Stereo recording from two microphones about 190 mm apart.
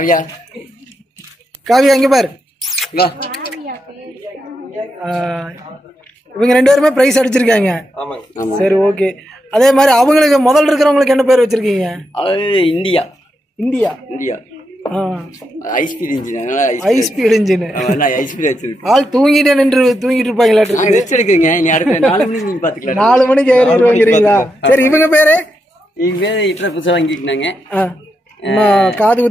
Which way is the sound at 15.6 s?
45° left (ahead or behind).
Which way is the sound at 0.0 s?
45° left (ahead or behind).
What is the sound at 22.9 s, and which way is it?
A man's voice, 5° left (ahead or behind).